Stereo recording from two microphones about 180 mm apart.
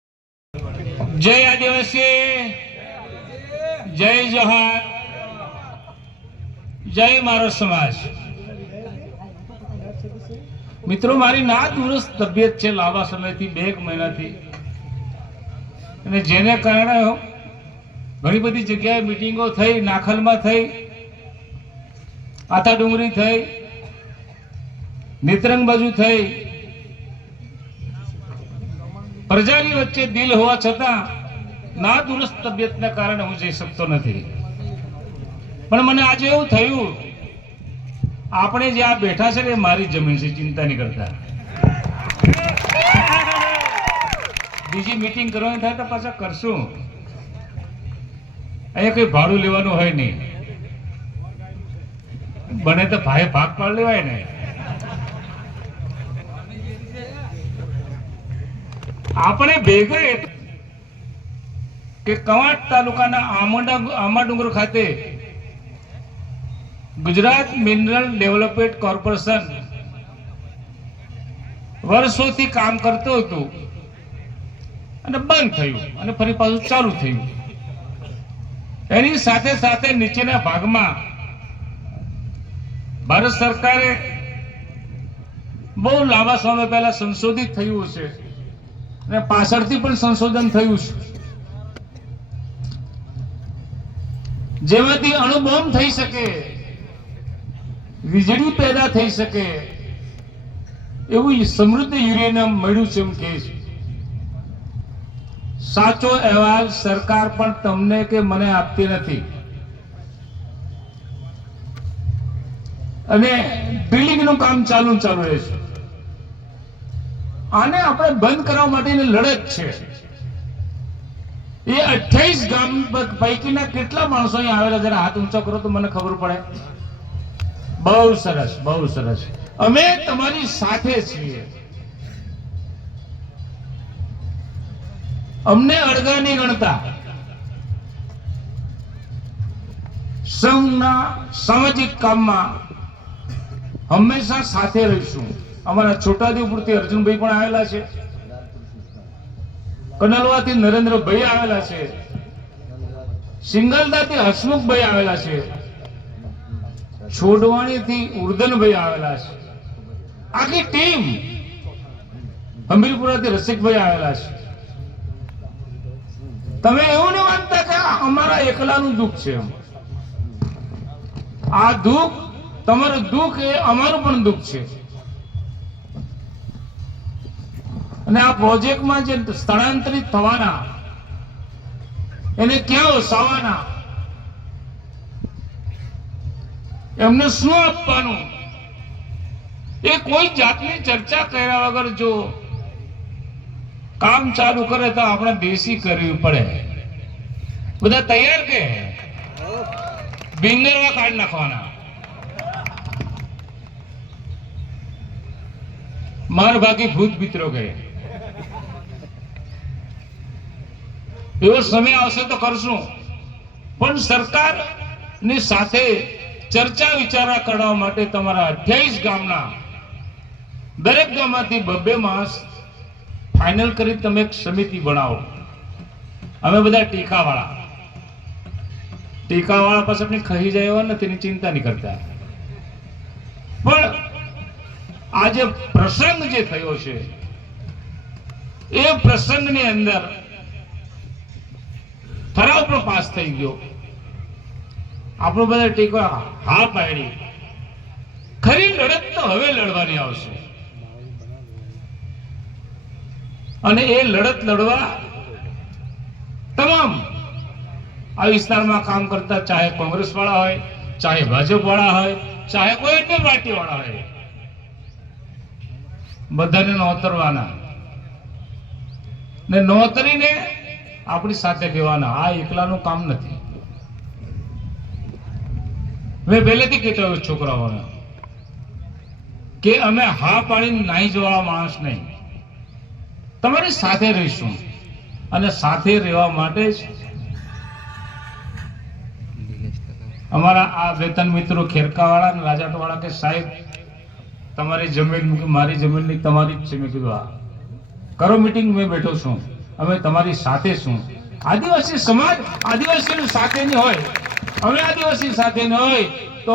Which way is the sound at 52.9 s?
65° left (ahead or behind).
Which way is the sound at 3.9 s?
70° left (ahead or behind).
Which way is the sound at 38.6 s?
65° left (ahead or behind).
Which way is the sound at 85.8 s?
65° left (ahead or behind).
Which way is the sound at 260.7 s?
70° left (ahead or behind).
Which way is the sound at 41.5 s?
45° right (ahead or behind).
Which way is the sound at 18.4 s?
70° left (ahead or behind).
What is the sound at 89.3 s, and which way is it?
Speech, 50° left (ahead or behind).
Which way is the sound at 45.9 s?
65° left (ahead or behind).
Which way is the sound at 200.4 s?
65° left (ahead or behind).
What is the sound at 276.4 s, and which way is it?
A man's voice, 60° left (ahead or behind).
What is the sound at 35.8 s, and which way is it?
A man's voice, 65° left (ahead or behind).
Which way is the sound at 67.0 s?
65° left (ahead or behind).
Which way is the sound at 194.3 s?
70° left (ahead or behind).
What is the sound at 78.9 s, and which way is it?
A man's voice, 65° left (ahead or behind).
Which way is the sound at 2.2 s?
70° left (ahead or behind).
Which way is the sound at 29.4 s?
70° left (ahead or behind).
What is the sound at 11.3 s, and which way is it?
A man's voice, 75° left (ahead or behind).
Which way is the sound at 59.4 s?
65° left (ahead or behind).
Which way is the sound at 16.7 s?
10° right (ahead or behind).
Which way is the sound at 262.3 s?
60° left (ahead or behind).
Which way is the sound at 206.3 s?
70° left (ahead or behind).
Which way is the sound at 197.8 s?
65° left (ahead or behind).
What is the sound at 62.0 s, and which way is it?
Speech, 65° left (ahead or behind).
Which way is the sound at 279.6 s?
65° left (ahead or behind).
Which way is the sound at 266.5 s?
75° left (ahead or behind).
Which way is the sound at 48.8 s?
65° left (ahead or behind).